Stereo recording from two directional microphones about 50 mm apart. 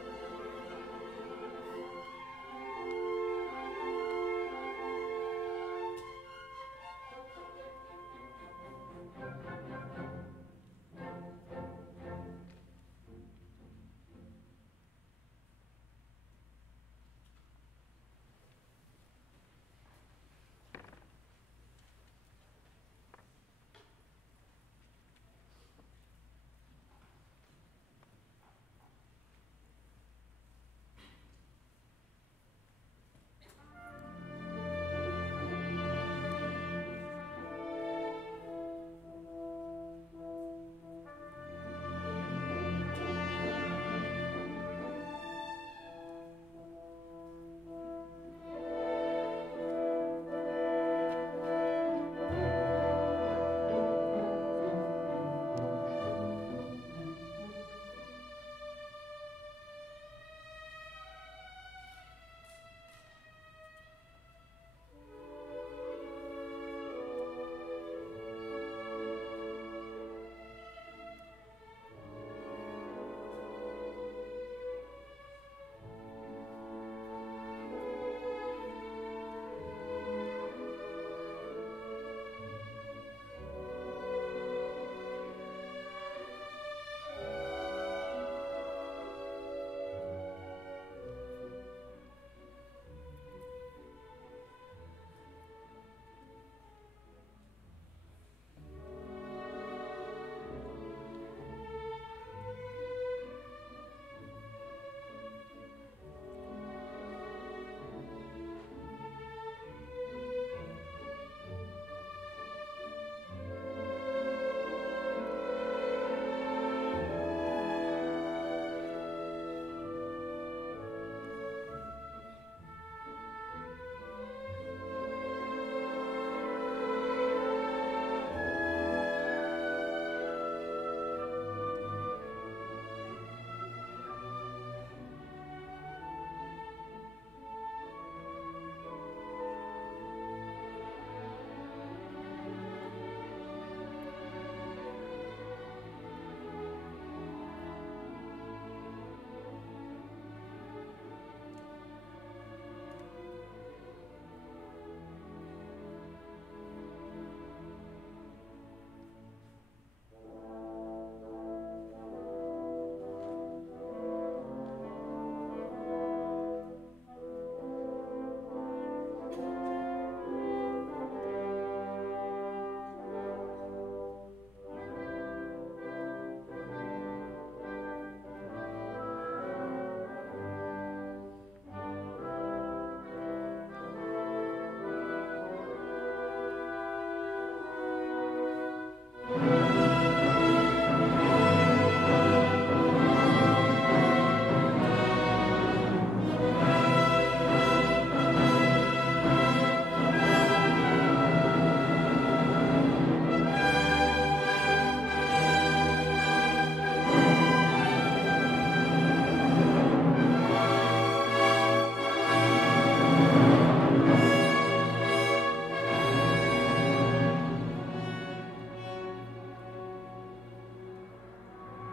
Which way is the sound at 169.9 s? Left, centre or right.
Centre.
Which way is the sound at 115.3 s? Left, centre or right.
Centre.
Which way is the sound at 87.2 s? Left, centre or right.
Centre.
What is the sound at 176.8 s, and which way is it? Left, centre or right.
Brass instrument, centre.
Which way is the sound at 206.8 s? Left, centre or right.
Centre.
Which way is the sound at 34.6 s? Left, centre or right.
Centre.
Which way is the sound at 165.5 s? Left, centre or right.
Centre.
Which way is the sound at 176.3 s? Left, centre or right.
Centre.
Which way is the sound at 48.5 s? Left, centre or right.
Centre.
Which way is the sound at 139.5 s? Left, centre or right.
Centre.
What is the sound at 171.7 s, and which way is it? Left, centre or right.
Music, centre.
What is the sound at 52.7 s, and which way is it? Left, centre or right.
Music, centre.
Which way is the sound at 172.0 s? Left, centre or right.
Centre.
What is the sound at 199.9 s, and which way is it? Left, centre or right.
Music, centre.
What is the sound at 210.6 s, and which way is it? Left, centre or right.
Music, centre.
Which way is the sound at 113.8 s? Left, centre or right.
Centre.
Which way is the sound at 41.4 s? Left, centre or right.
Centre.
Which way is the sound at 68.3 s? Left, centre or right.
Centre.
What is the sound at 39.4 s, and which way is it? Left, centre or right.
Brass instrument, centre.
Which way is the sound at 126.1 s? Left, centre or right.
Centre.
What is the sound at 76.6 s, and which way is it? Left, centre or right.
Music, centre.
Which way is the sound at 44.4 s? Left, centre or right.
Centre.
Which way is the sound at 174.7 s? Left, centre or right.
Centre.